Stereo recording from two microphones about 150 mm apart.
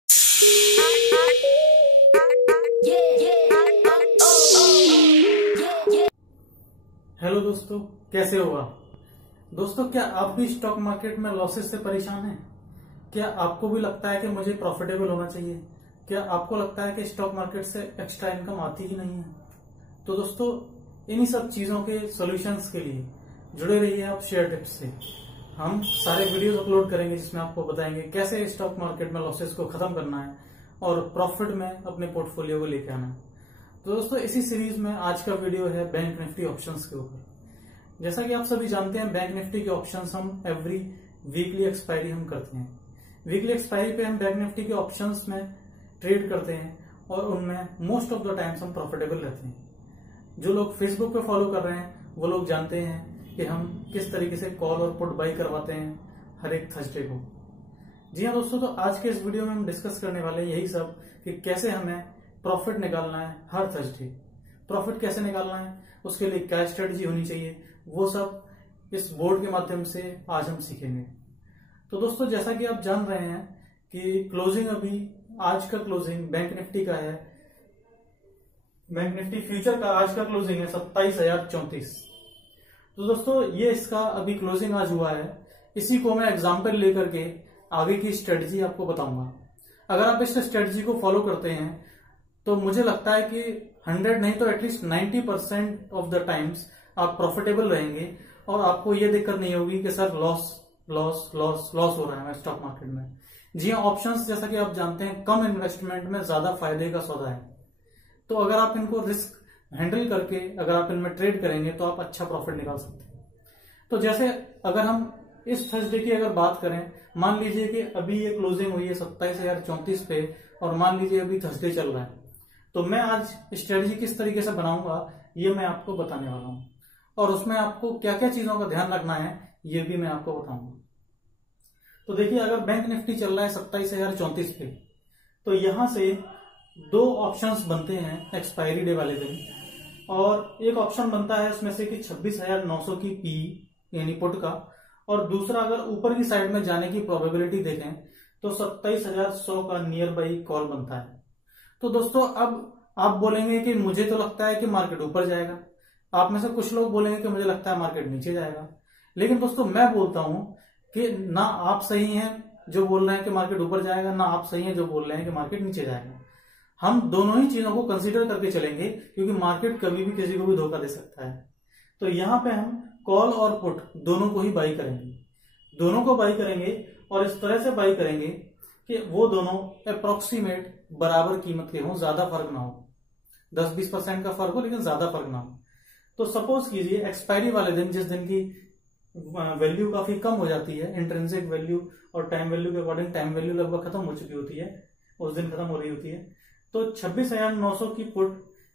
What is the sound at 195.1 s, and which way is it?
Speech, 20° left (ahead or behind).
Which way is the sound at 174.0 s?
20° left (ahead or behind).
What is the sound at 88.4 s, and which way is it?
Speech, 25° left (ahead or behind).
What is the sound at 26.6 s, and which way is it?
Speech, 20° left (ahead or behind).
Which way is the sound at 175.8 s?
20° left (ahead or behind).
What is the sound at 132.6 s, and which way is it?
A man's voice, 25° left (ahead or behind).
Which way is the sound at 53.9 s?
20° left (ahead or behind).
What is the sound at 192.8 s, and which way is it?
A man's voice, 25° left (ahead or behind).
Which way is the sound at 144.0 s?
25° left (ahead or behind).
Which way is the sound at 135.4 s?
15° left (ahead or behind).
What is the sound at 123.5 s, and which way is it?
Speech, 20° left (ahead or behind).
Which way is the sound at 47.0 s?
20° left (ahead or behind).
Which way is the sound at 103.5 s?
20° left (ahead or behind).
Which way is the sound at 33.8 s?
15° left (ahead or behind).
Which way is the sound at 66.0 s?
20° left (ahead or behind).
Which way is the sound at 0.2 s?
Centre (ahead or behind).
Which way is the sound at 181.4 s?
25° left (ahead or behind).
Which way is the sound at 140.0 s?
15° left (ahead or behind).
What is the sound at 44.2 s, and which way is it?
Speech, 15° left (ahead or behind).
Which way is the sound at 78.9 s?
15° left (ahead or behind).